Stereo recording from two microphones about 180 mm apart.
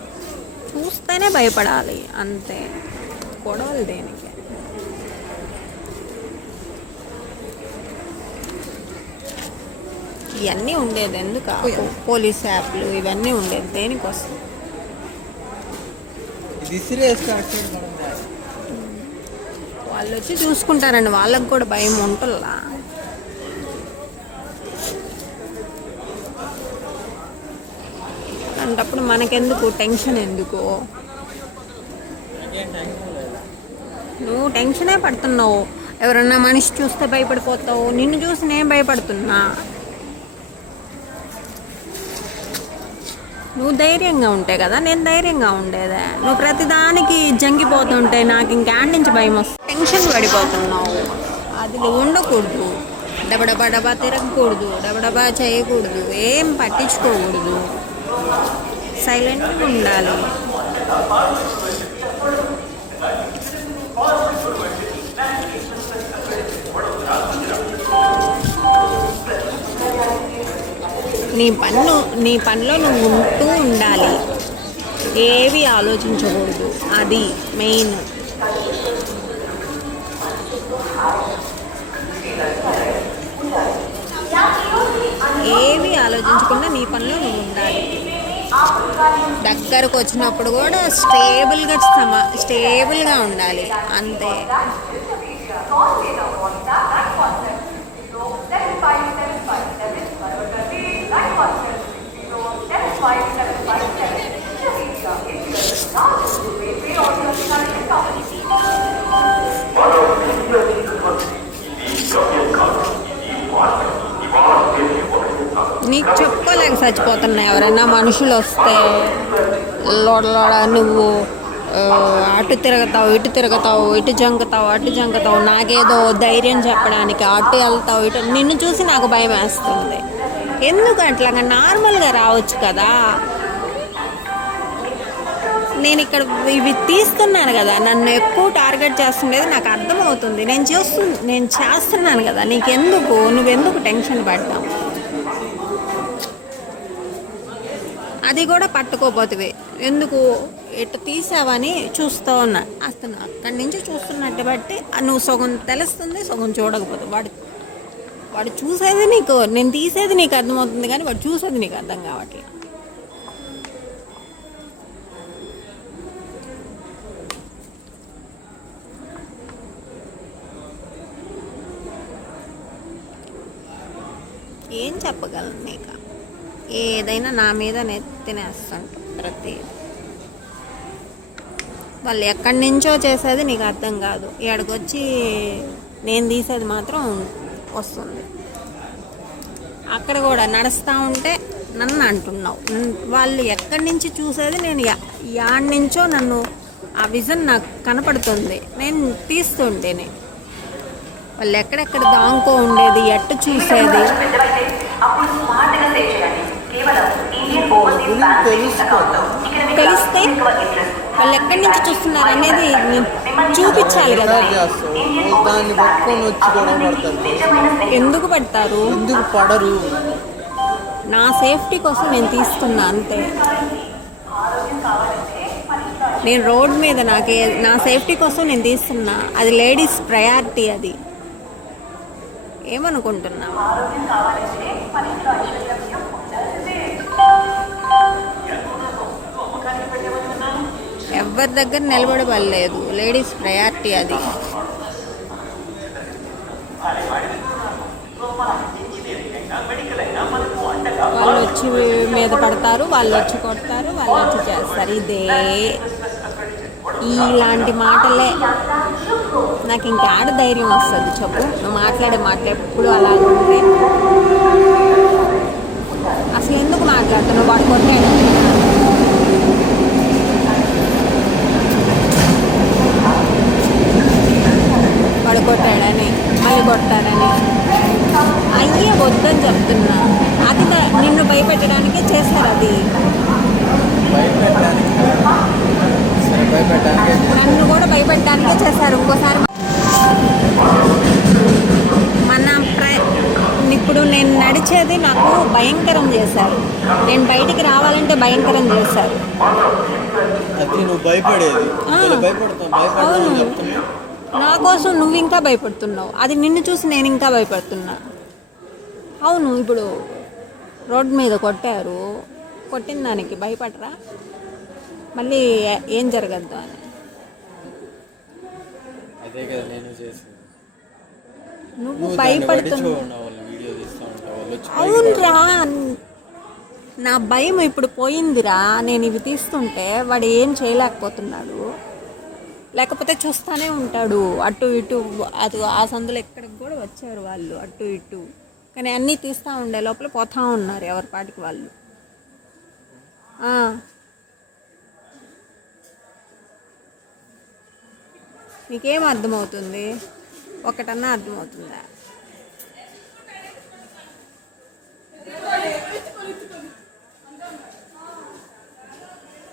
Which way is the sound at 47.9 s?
70° left (ahead or behind).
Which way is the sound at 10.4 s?
40° left (ahead or behind).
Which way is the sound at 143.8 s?
45° left (ahead or behind).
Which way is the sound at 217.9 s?
35° left (ahead or behind).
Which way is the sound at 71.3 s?
40° left (ahead or behind).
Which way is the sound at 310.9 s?
30° left (ahead or behind).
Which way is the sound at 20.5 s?
55° left (ahead or behind).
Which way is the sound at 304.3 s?
35° left (ahead or behind).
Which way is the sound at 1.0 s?
70° left (ahead or behind).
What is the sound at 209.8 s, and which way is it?
A woman's voice, 30° left (ahead or behind).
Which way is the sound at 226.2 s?
45° left (ahead or behind).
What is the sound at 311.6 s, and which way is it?
Speech, 30° left (ahead or behind).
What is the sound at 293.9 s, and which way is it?
Vehicle, 45° left (ahead or behind).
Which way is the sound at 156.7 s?
40° left (ahead or behind).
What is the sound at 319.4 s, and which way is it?
A man's voice, 30° right (ahead or behind).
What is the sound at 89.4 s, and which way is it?
Speech, 45° left (ahead or behind).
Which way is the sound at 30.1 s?
55° left (ahead or behind).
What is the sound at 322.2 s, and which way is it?
Speech, 35° left (ahead or behind).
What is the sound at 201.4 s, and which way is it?
Speech, 55° left (ahead or behind).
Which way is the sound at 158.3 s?
35° left (ahead or behind).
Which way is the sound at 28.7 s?
40° left (ahead or behind).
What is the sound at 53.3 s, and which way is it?
Speech, 45° left (ahead or behind).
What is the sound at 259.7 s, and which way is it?
A woman's voice, 30° left (ahead or behind).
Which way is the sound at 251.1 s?
30° left (ahead or behind).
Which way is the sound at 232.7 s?
45° left (ahead or behind).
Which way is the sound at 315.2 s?
35° left (ahead or behind).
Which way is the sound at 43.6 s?
70° left (ahead or behind).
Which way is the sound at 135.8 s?
40° left (ahead or behind).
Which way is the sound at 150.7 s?
40° left (ahead or behind).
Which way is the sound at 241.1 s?
50° left (ahead or behind).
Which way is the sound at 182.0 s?
45° left (ahead or behind).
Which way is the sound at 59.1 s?
75° left (ahead or behind).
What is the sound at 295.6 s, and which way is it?
A man's voice, 35° left (ahead or behind).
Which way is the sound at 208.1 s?
25° right (ahead or behind).